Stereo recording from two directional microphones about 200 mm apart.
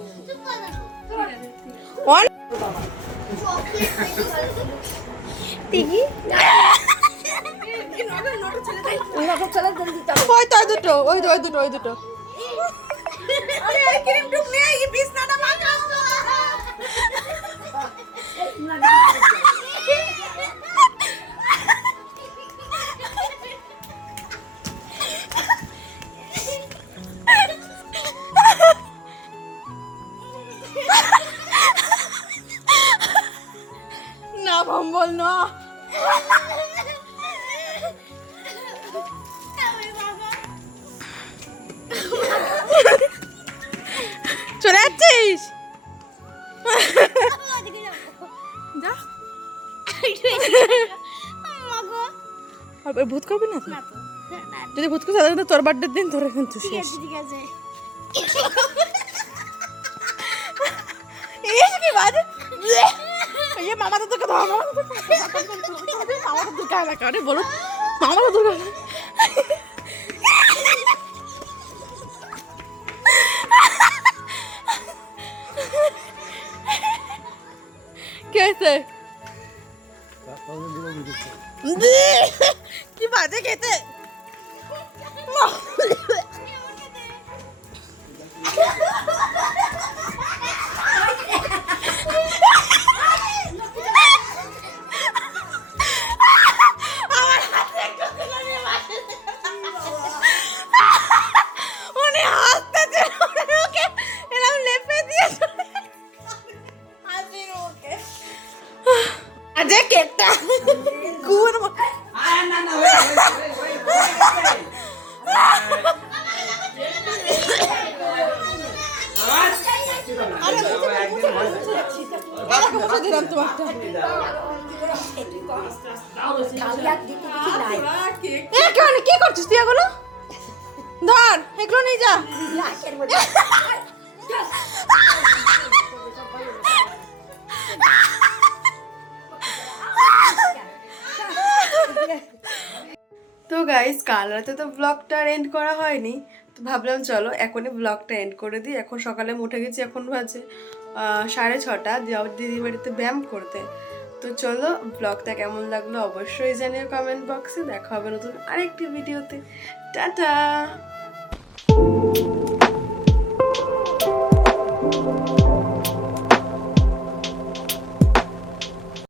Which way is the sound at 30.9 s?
15° left (ahead or behind).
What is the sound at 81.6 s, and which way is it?
Speech, 20° right (ahead or behind).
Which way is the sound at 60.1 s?
Centre (ahead or behind).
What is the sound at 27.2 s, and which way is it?
Music, 10° left (ahead or behind).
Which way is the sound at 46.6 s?
Centre (ahead or behind).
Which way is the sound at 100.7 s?
5° right (ahead or behind).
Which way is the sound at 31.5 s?
10° right (ahead or behind).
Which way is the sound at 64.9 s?
45° left (ahead or behind).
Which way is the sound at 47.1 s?
10° right (ahead or behind).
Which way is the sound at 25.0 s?
45° left (ahead or behind).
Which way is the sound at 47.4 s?
25° right (ahead or behind).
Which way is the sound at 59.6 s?
45° left (ahead or behind).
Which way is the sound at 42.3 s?
Centre (ahead or behind).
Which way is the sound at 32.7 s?
20° right (ahead or behind).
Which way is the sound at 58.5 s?
50° left (ahead or behind).